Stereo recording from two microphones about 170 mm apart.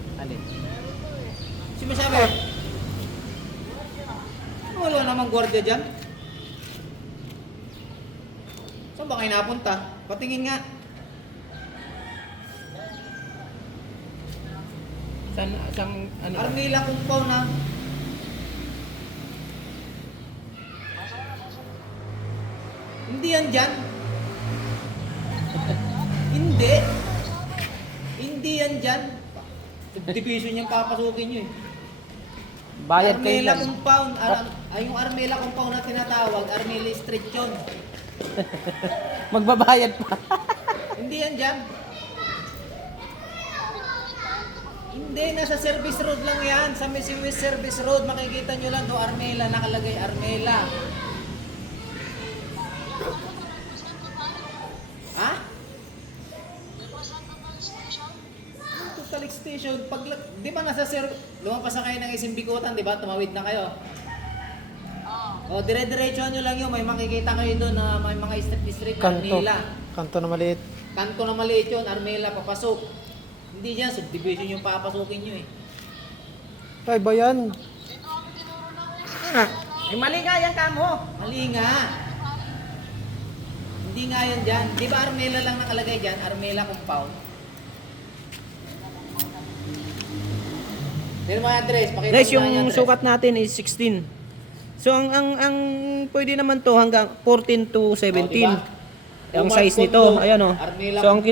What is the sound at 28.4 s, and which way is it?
A woman's voice, 40° right (ahead or behind).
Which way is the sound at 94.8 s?
50° right (ahead or behind).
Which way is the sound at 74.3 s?
40° right (ahead or behind).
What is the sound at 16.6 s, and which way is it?
A woman's voice, 40° right (ahead or behind).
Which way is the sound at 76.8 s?
5° right (ahead or behind).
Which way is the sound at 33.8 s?
45° right (ahead or behind).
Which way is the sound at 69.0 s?
10° right (ahead or behind).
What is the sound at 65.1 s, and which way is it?
A man's voice, 45° right (ahead or behind).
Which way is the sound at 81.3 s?
40° right (ahead or behind).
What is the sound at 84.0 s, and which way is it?
A woman's voice, 45° right (ahead or behind).